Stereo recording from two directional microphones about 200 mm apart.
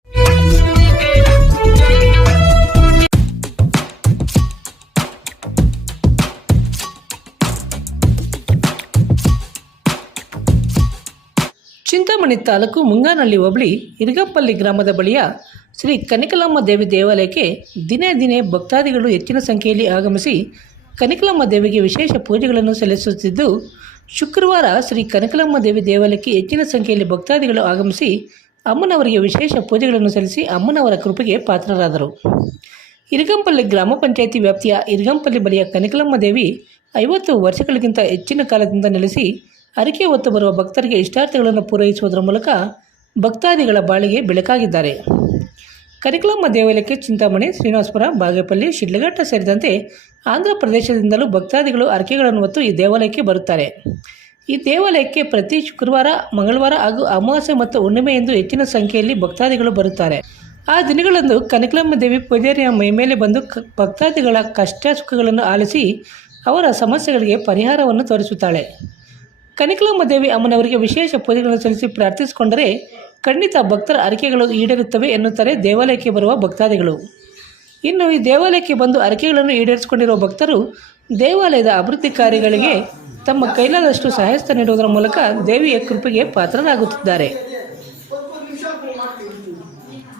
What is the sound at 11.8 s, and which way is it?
A woman's voice, 45° right (ahead or behind).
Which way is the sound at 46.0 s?
35° right (ahead or behind).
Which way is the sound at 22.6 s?
40° right (ahead or behind).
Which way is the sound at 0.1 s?
Centre (ahead or behind).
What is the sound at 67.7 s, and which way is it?
A woman's voice, 35° right (ahead or behind).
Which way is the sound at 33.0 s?
40° right (ahead or behind).